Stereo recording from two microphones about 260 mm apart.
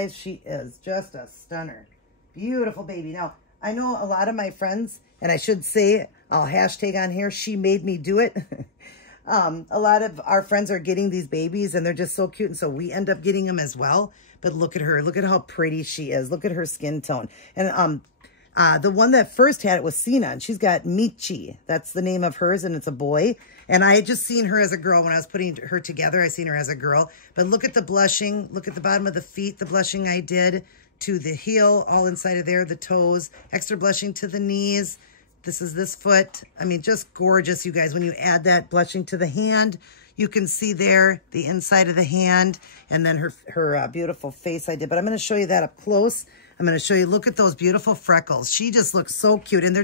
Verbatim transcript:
She is just a stunner. Beautiful baby. Now, I know a lot of my friends, and I should say, I'll hashtag on here, she made me do it. um, a lot of our friends are getting these babies, and they're just so cute, and so we end up getting them as well. But look at her. Look at how pretty she is. Look at her skin tone. And um, uh, the one that first had it was Sina, and she's got Michi. That's the name of hers, and it's a boy. And I had just seen her as a girl when I was putting her together. I seen her as a girl. But look at the blushing. Look at the bottom of the feet, the blushing I did to the heel, all inside of there, the toes, extra blushing to the knees. This is this foot. I mean, just gorgeous, you guys. When you add that blushing to the hand, you can see there the inside of the hand, and then her, her uh, beautiful face I did. But I'm going to show you that up close. I'm going to show you, look at those beautiful freckles. She just looks so cute, and they're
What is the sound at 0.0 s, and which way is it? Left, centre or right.
Speech, left.